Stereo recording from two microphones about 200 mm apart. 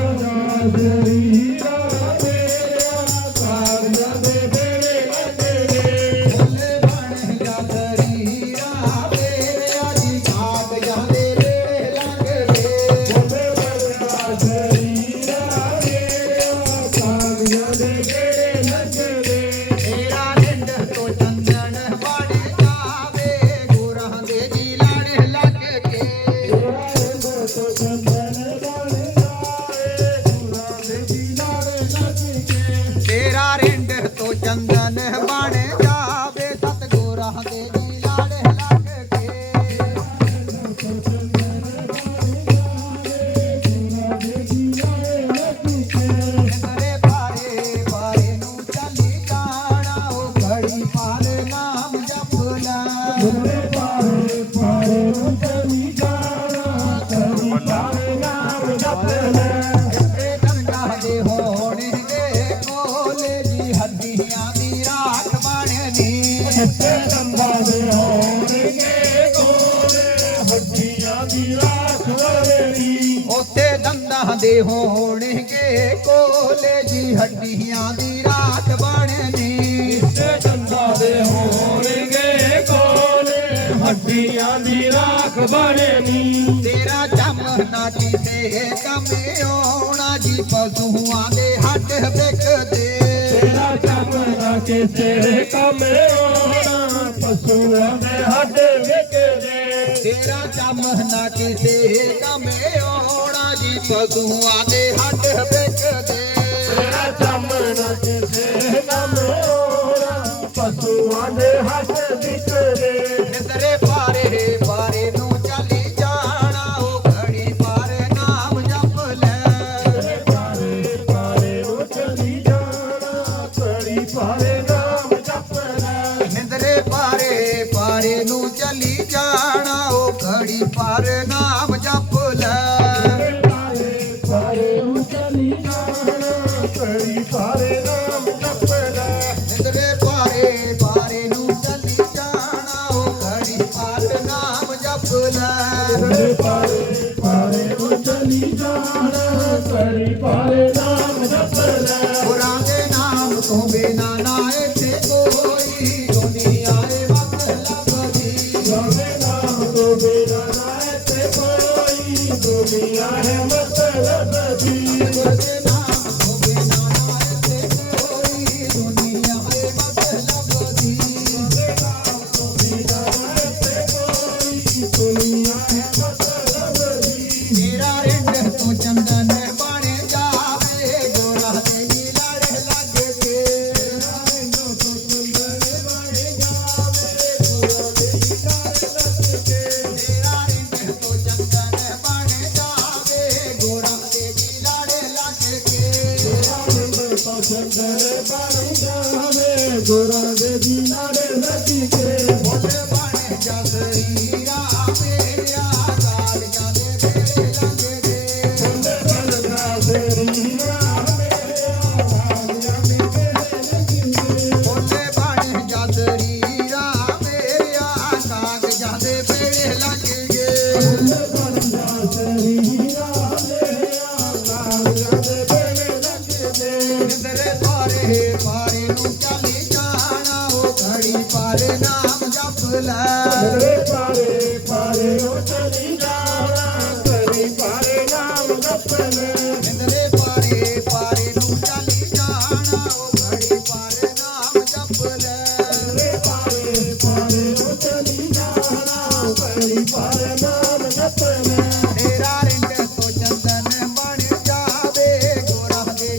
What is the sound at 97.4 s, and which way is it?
Music, 65° right (ahead or behind).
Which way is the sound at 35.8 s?
15° right (ahead or behind).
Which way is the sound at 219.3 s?
5° left (ahead or behind).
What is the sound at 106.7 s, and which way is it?
Music, 5° right (ahead or behind).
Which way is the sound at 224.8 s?
20° left (ahead or behind).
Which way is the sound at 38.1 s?
Centre (ahead or behind).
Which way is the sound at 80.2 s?
60° right (ahead or behind).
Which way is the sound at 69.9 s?
50° right (ahead or behind).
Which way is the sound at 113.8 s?
30° right (ahead or behind).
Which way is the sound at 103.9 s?
60° right (ahead or behind).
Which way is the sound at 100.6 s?
60° right (ahead or behind).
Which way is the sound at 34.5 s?
20° left (ahead or behind).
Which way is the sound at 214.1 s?
5° left (ahead or behind).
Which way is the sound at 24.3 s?
65° right (ahead or behind).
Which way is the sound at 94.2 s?
55° right (ahead or behind).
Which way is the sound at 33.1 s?
5° left (ahead or behind).